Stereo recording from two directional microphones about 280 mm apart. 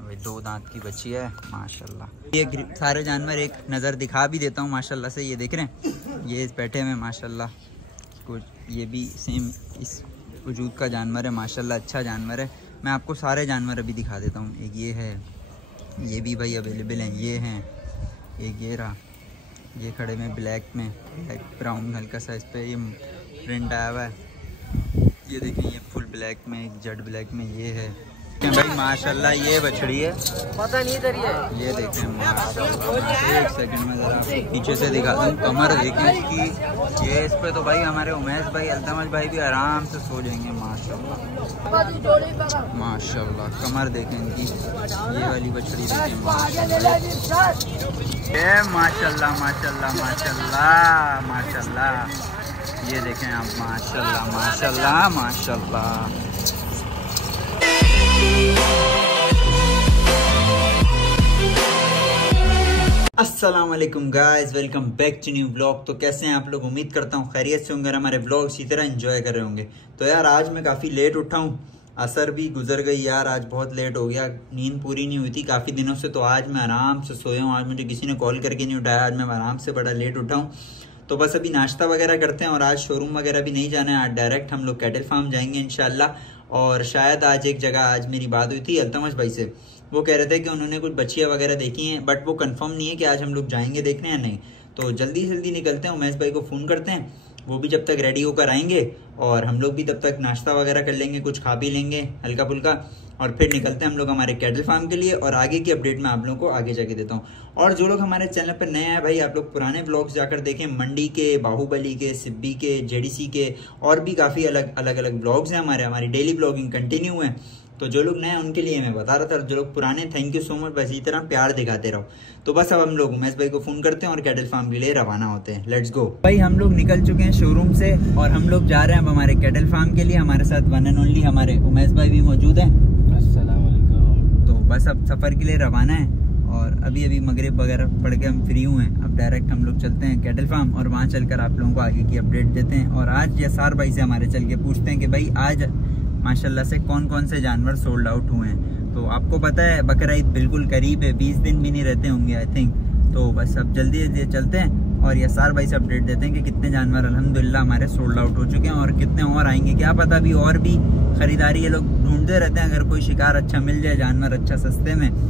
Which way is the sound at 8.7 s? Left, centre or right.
Centre.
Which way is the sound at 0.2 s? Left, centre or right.
Centre.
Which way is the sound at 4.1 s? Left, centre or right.
Centre.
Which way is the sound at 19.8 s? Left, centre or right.
Centre.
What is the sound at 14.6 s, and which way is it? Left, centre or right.
Speech, left.